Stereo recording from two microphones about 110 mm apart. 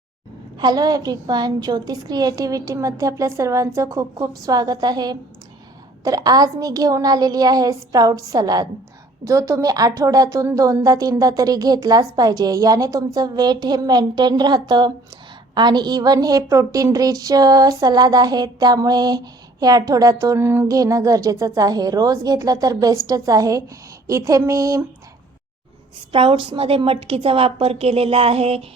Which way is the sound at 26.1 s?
55° right (ahead or behind).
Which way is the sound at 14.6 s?
45° right (ahead or behind).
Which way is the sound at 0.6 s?
35° right (ahead or behind).